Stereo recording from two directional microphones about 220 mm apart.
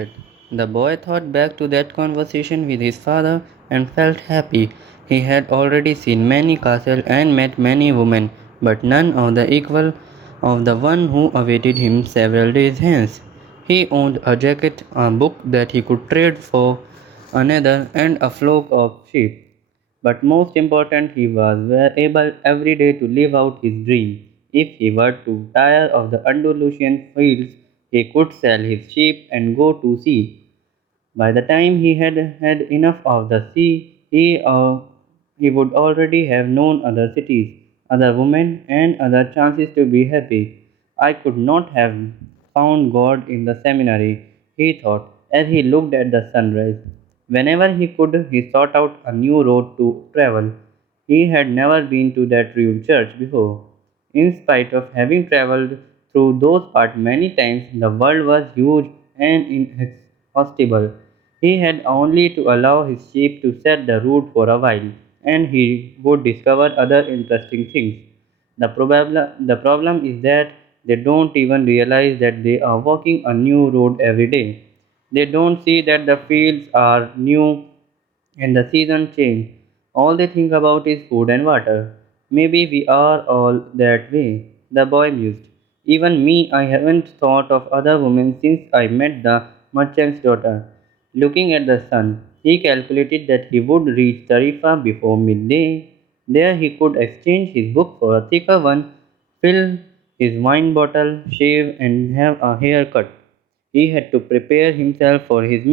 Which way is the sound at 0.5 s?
50° right (ahead or behind).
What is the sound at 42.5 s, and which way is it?
Speech, 45° right (ahead or behind).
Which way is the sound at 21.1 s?
50° right (ahead or behind).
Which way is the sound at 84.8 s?
50° right (ahead or behind).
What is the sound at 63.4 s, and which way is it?
Speech, 50° right (ahead or behind).